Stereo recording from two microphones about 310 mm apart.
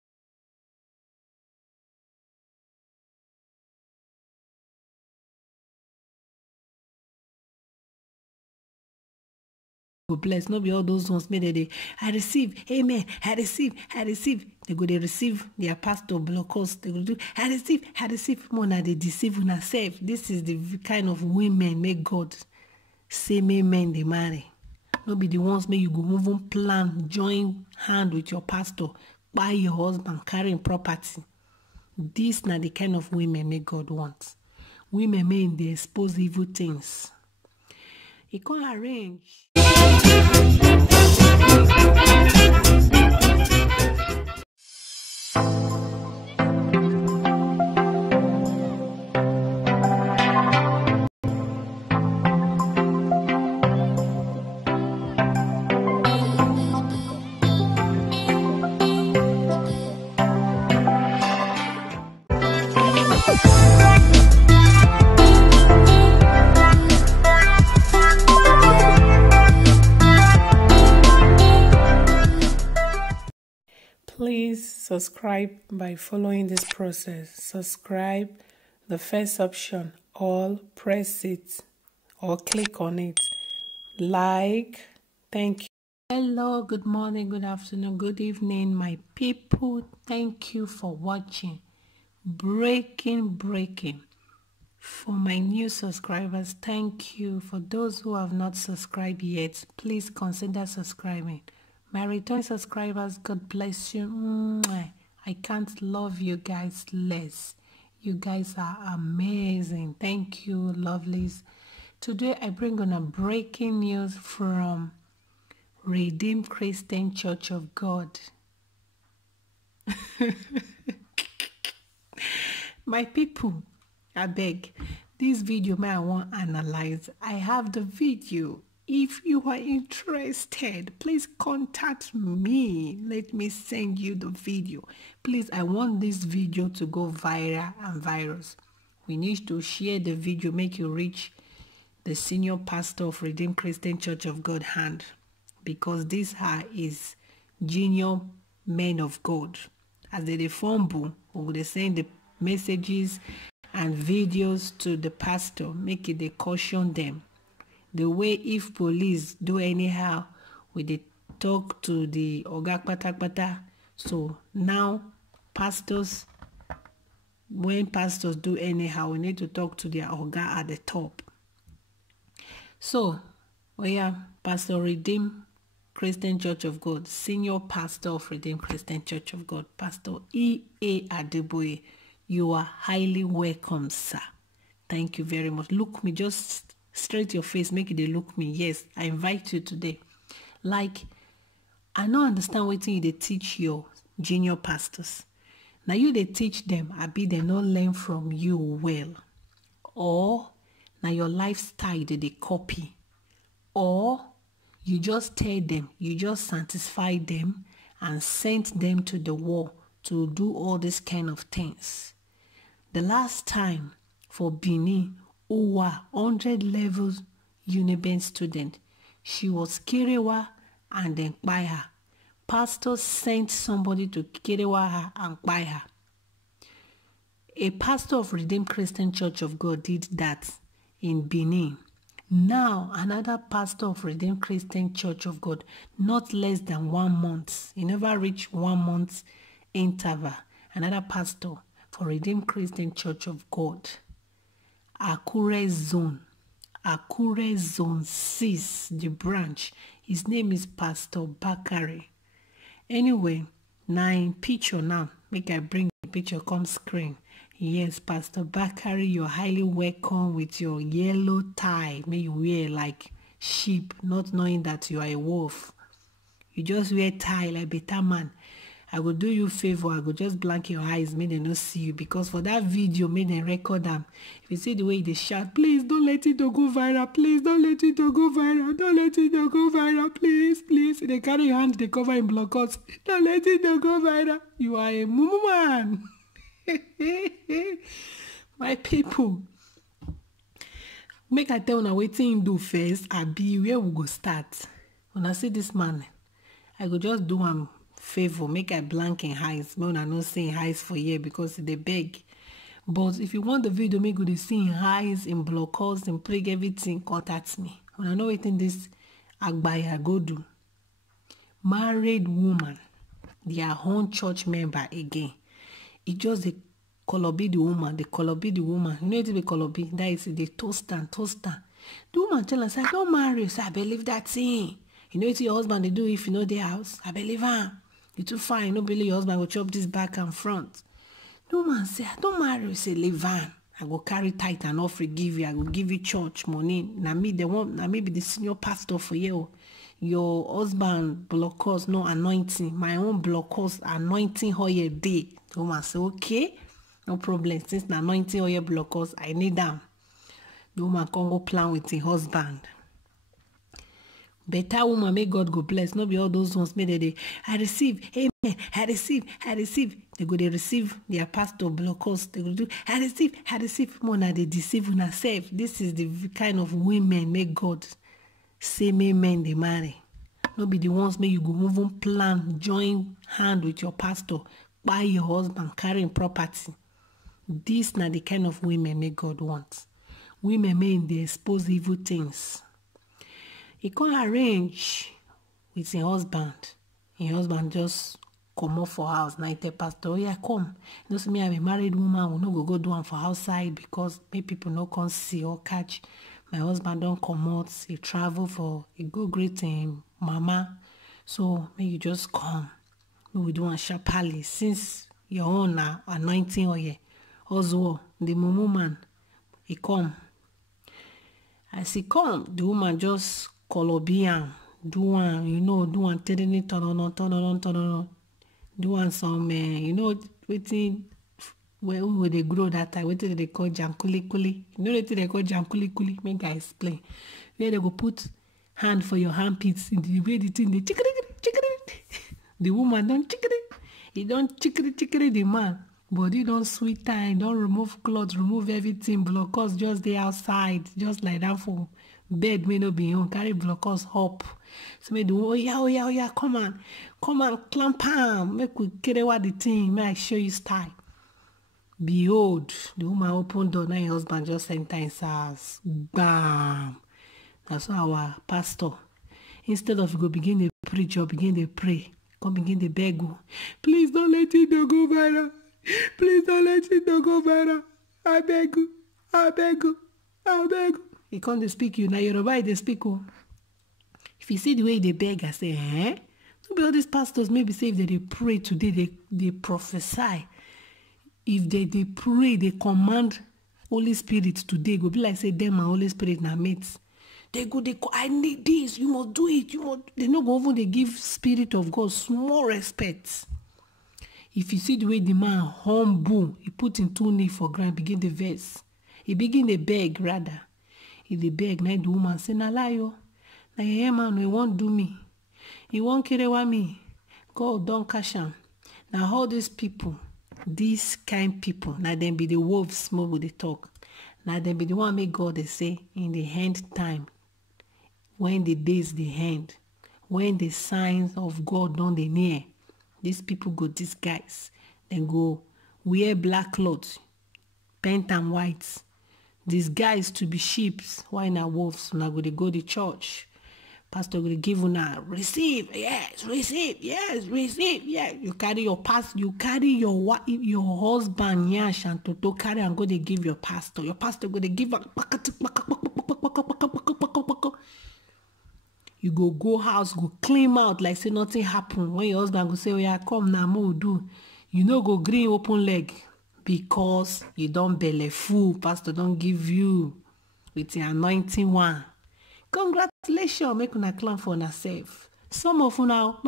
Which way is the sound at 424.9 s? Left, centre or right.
Left.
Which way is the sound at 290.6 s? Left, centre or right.
Left.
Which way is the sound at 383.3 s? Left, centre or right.
Left.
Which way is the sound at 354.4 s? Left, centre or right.
Left.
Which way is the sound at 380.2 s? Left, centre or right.
Centre.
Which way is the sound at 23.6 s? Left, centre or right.
Left.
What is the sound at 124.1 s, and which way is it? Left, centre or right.
Speech, left.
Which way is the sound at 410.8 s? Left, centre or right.
Centre.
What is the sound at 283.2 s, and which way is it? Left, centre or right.
Speech, left.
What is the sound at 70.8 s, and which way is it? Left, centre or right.
Music, centre.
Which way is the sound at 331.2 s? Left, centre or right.
Centre.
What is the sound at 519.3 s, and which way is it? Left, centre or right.
Speech, centre.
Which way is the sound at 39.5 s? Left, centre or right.
Centre.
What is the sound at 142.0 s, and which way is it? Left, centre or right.
Speech, centre.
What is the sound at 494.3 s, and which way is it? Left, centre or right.
Speech, centre.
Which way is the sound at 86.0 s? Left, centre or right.
Centre.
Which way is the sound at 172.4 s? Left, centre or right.
Centre.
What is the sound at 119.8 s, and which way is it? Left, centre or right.
Beatboxing, left.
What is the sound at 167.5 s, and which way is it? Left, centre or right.
Speech, left.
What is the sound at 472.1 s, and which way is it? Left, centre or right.
Speech, left.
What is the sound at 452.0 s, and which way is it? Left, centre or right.
A woman's voice, left.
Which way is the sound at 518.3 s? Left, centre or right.
Centre.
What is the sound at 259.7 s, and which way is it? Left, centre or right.
Speech, centre.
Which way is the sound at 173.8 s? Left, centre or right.
Left.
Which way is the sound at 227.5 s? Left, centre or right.
Left.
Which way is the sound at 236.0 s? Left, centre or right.
Centre.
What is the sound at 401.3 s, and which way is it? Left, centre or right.
Speech, centre.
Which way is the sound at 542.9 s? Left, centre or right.
Centre.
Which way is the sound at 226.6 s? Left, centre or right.
Centre.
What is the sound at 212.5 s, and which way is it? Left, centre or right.
Speech, centre.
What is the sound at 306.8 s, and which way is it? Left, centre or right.
Speech, centre.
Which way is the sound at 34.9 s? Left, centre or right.
Centre.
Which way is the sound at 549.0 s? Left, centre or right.
Centre.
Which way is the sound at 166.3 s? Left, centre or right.
Right.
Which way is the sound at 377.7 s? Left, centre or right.
Left.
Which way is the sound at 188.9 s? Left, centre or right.
Left.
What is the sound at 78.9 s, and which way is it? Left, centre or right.
Speech, centre.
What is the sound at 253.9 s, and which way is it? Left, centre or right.
Speech, left.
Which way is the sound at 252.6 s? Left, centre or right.
Left.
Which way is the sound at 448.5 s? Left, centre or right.
Centre.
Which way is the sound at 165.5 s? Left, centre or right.
Left.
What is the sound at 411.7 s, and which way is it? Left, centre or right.
Speech, centre.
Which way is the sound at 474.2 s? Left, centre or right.
Centre.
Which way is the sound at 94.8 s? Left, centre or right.
Left.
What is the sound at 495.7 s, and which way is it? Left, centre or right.
Speech, centre.